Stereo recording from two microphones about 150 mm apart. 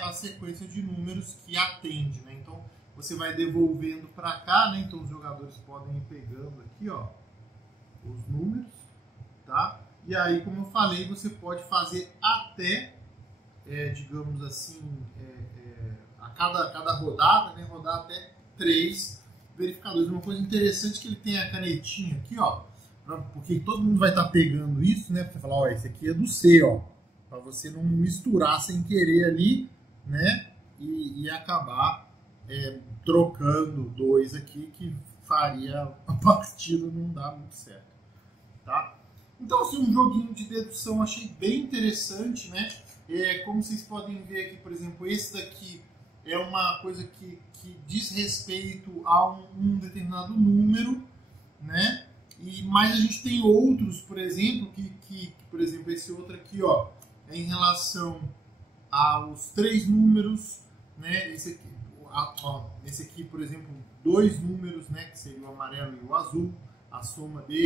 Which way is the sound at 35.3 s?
Centre (ahead or behind).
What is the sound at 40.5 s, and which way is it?
Speech, 5° right (ahead or behind).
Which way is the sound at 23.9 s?
15° right (ahead or behind).